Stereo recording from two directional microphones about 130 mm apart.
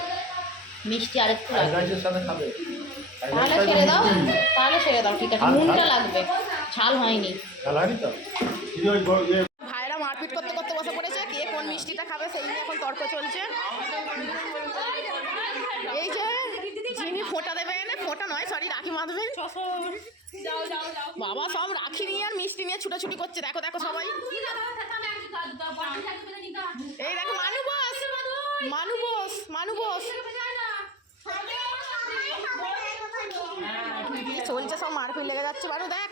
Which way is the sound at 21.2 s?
40° left (ahead or behind).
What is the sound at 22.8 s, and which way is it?
A woman's voice, 30° left (ahead or behind).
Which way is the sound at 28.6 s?
30° left (ahead or behind).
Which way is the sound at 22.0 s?
25° left (ahead or behind).